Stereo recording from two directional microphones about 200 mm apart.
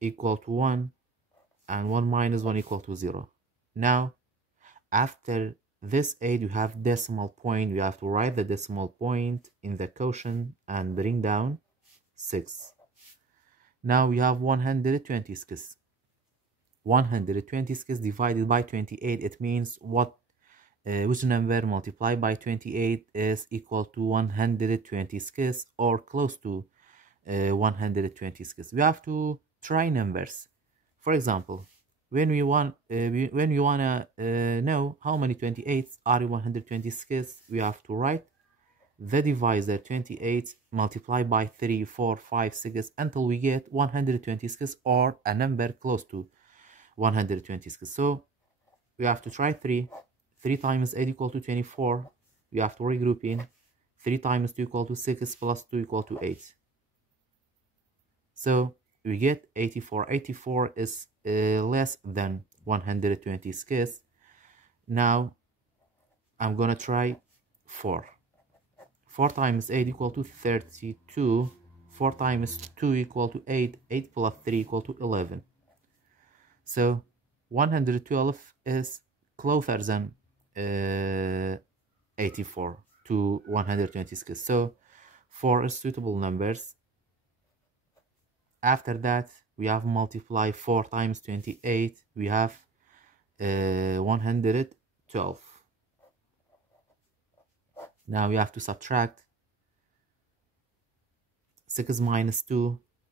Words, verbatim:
equal to one, and one minus one equal to zero. Now, after this eight, you have decimal point. We have to write the decimal point in the quotient and bring down six. Now we have one hundred twenty-six. one hundred twenty-six divided by twenty-eight. It means what? Uh, which number multiplied by twenty-eight is equal to one hundred twenty-six or close to uh, one hundred twenty-six. We have to try numbers. For example, when we want uh, we, when we wanna uh, know how many twenty-eights are one hundred twenty-six, we have to write the divisor twenty-eight multiplied by three, four, five, six until we get one hundred twenty-six or a number close to one hundred twenty-six. So we have to try three. three times eight equal to twenty-four. We have to regroup in. three times two equal to six plus two equal to eight. So we get eighty-four. eighty-four is uh, less than one hundred twenty-six. Now I'm gonna try four. four times eight equal to thirty-two. four times two equal to eight. eight plus three equal to eleven. So one hundred twelve is closer than uh, eighty-four to one hundred twenty-six. So four is suitable numbers. After that, we have multiply four times twenty-eight. We have uh, one hundred twelve. Now we have to subtract. six minus two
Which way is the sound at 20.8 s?
45° right (ahead or behind).